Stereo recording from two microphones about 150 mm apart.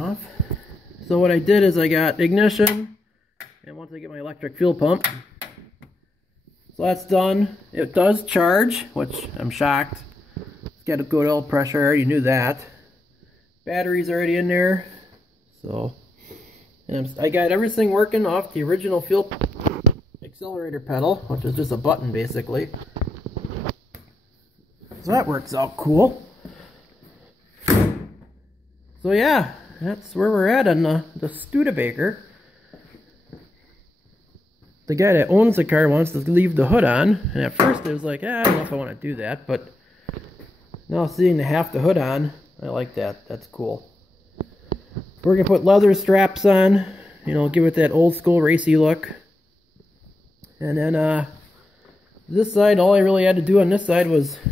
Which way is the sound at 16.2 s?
55° right (ahead or behind).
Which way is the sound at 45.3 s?
Centre (ahead or behind).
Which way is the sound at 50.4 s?
20° right (ahead or behind).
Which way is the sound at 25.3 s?
20° right (ahead or behind).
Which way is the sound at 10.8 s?
20° right (ahead or behind).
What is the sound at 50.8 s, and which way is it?
Speech, 10° right (ahead or behind).